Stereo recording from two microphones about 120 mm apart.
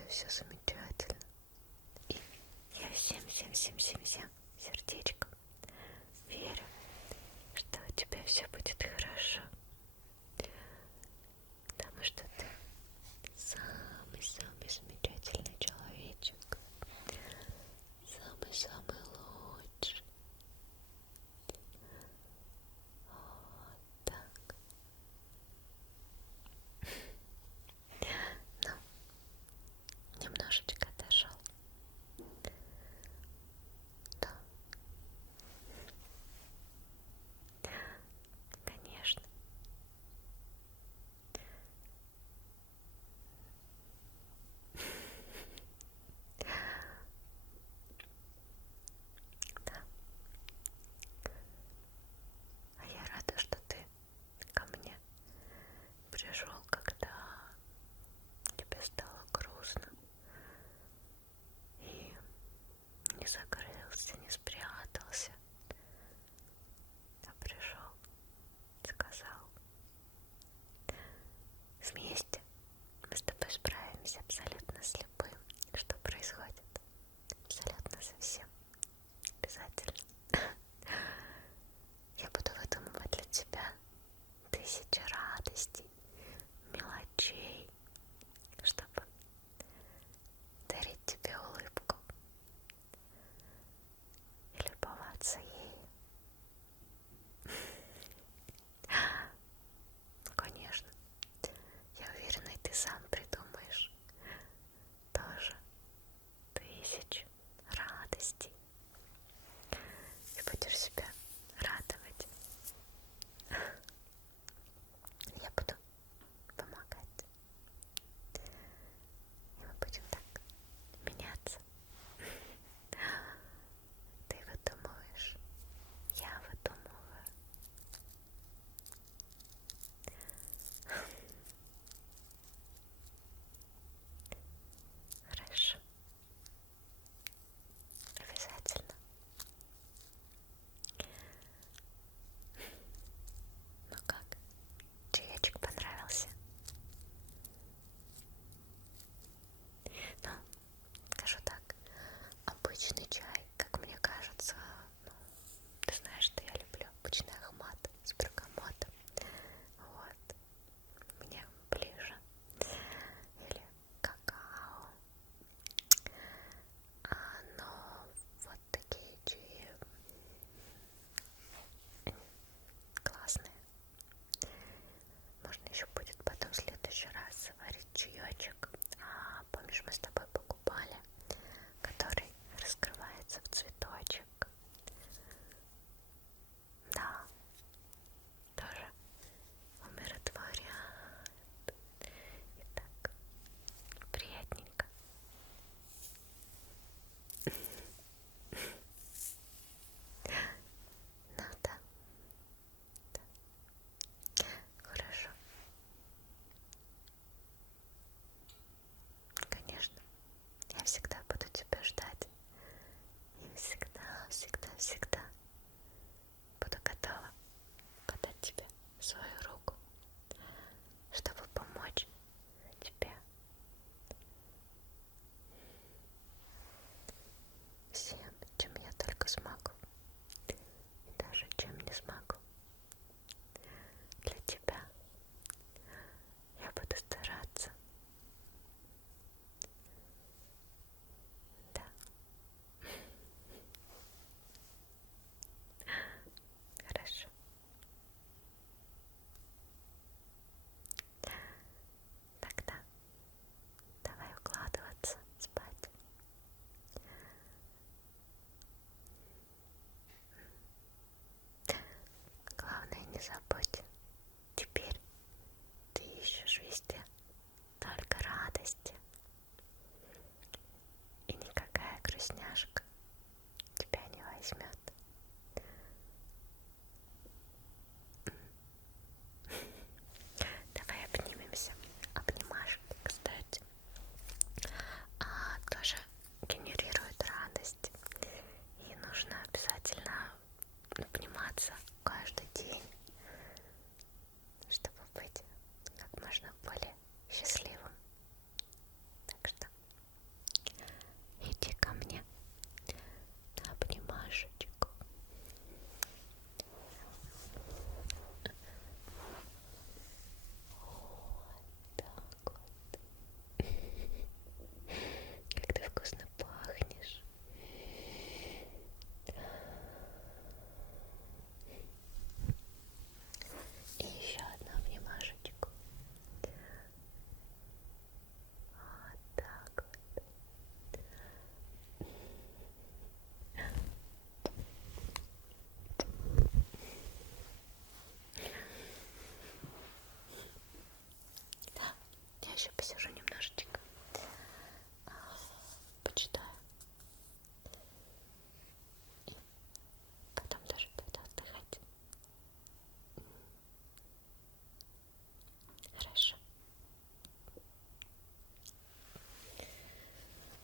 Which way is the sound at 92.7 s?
10° right (ahead or behind).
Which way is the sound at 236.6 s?
15° right (ahead or behind).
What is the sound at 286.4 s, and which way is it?
Whispering, 15° right (ahead or behind).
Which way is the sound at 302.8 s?
5° left (ahead or behind).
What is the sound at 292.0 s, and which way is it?
Whispering, 25° right (ahead or behind).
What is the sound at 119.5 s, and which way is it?
Whispering, 25° right (ahead or behind).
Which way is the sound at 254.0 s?
20° right (ahead or behind).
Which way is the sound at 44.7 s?
15° right (ahead or behind).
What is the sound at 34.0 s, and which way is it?
Whispering, 30° right (ahead or behind).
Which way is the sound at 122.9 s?
20° right (ahead or behind).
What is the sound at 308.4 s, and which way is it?
Whispering, 40° right (ahead or behind).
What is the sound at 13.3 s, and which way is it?
Whispering, 90° right.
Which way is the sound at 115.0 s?
20° right (ahead or behind).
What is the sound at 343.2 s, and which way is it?
Whispering, 10° right (ahead or behind).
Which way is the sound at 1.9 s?
20° right (ahead or behind).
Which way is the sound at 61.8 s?
15° right (ahead or behind).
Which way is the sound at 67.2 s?
20° right (ahead or behind).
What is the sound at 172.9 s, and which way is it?
Whispering, 30° right (ahead or behind).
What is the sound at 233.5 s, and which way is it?
Sniff, 20° right (ahead or behind).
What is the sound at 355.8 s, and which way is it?
Whispering, 45° right (ahead or behind).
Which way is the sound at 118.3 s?
25° right (ahead or behind).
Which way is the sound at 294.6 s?
25° right (ahead or behind).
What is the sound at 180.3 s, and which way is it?
Whispering, 30° right (ahead or behind).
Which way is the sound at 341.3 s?
45° right (ahead or behind).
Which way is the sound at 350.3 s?
45° right (ahead or behind).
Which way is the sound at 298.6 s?
20° right (ahead or behind).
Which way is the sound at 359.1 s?
55° right (ahead or behind).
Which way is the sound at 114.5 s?
20° right (ahead or behind).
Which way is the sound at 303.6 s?
65° left (ahead or behind).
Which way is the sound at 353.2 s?
35° right (ahead or behind).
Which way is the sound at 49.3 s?
20° right (ahead or behind).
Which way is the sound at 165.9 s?
25° right (ahead or behind).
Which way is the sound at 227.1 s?
20° right (ahead or behind).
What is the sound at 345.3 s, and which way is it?
Whispering, 50° right (ahead or behind).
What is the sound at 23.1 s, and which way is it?
Whispering, 45° left (ahead or behind).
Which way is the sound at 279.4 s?
15° right (ahead or behind).